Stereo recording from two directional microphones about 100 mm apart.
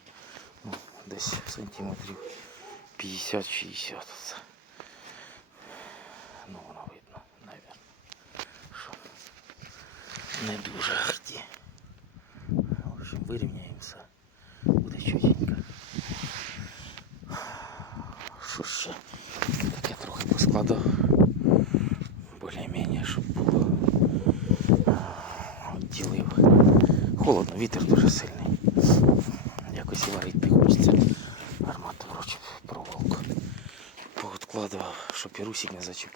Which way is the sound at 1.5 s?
5° left (ahead or behind).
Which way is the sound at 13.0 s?
25° left (ahead or behind).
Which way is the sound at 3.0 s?
10° left (ahead or behind).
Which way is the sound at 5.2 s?
15° left (ahead or behind).